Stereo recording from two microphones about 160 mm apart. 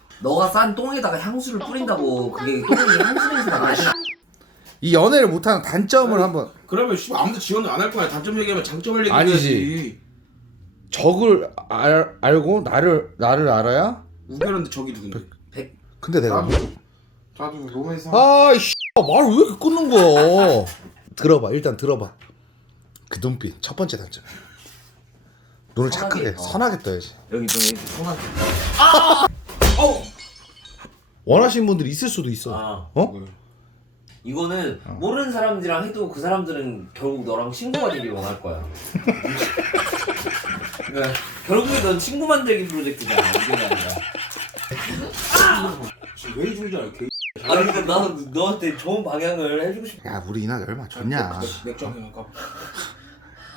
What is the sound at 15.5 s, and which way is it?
Speech, 20° left (ahead or behind).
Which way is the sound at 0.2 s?
20° left (ahead or behind).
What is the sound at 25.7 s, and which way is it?
Speech, 25° left (ahead or behind).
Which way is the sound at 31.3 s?
55° left (ahead or behind).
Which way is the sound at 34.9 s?
65° left (ahead or behind).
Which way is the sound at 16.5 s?
Centre (ahead or behind).